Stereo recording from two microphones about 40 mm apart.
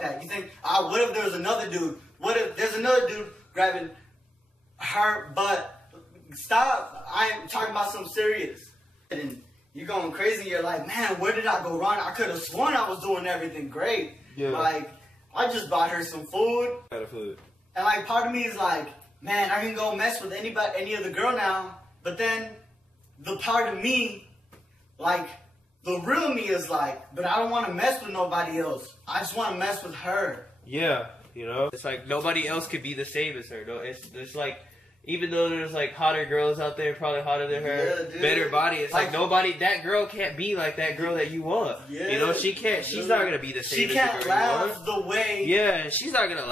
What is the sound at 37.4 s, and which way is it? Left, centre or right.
A man's voice, centre.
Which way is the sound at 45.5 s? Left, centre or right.
Left.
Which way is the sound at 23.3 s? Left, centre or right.
Centre.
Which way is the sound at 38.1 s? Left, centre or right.
Centre.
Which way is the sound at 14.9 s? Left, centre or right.
Centre.